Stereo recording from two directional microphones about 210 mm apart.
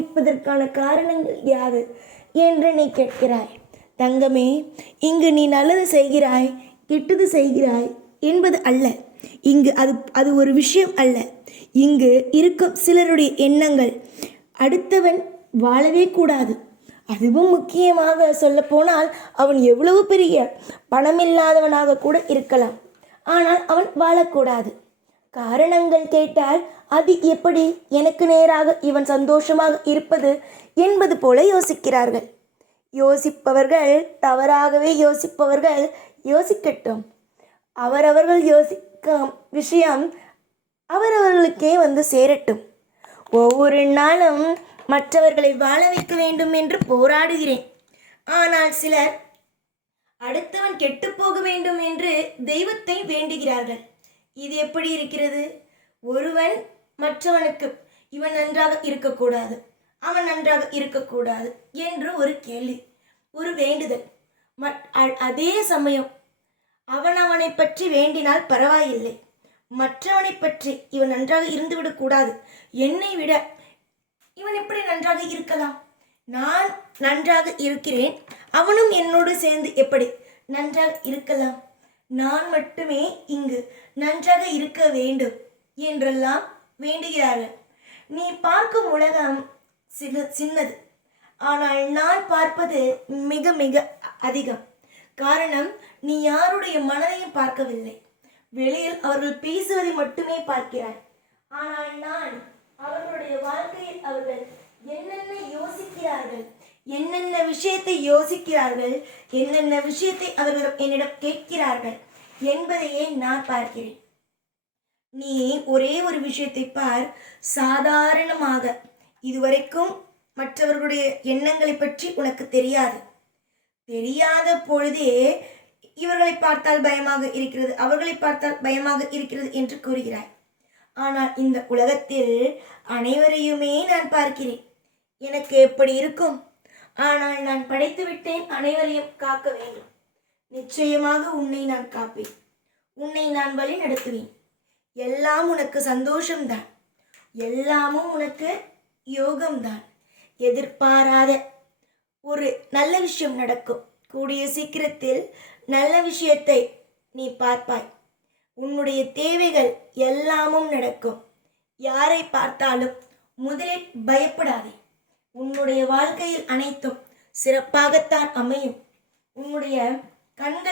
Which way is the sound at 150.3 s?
65° right (ahead or behind).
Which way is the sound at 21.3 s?
25° right (ahead or behind).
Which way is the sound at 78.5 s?
55° right (ahead or behind).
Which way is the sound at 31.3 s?
15° left (ahead or behind).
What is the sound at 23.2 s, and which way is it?
A woman's voice, 25° right (ahead or behind).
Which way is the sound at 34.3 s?
20° right (ahead or behind).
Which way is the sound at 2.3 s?
40° right (ahead or behind).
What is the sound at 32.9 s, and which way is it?
Speech, 10° right (ahead or behind).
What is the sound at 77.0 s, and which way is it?
A woman's voice, 50° right (ahead or behind).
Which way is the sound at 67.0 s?
60° right (ahead or behind).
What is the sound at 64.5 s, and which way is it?
A woman's voice, 60° right (ahead or behind).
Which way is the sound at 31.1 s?
Centre (ahead or behind).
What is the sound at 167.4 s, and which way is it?
Speech, 45° right (ahead or behind).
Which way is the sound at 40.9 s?
Centre (ahead or behind).